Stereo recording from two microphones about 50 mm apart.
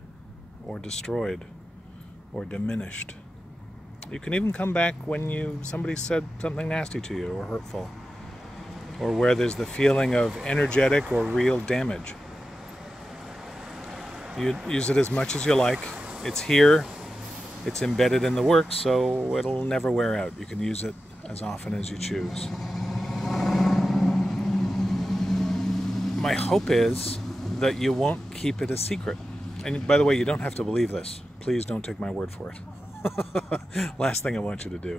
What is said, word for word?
or destroyed or diminished. You can even come back when you somebody said something nasty to you or hurtful, or where there's the feeling of energetic or real damage. You use it as much as you like. It's here, it's embedded in the work, so it'll never wear out. You can use it as often as you choose. My hope is that you won't keep it a secret. And by the way, you don't have to believe this. Please don't take my word for it. Last thing I want you to do.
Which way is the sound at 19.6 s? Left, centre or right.
Centre.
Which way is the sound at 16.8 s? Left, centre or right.
Centre.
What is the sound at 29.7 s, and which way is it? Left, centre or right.
Speech, centre.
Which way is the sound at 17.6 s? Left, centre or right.
Centre.